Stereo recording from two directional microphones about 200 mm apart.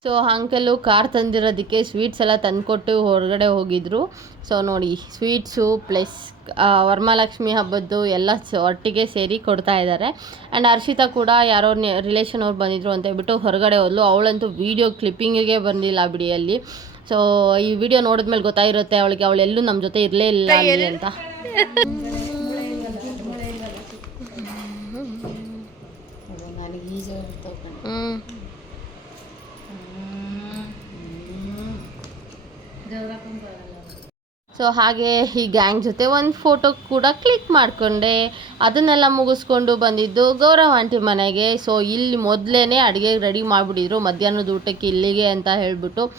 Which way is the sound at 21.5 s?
10° left (ahead or behind).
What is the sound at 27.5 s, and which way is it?
Speech, 20° left (ahead or behind).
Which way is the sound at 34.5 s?
20° right (ahead or behind).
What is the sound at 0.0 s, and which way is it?
Speech, 25° right (ahead or behind).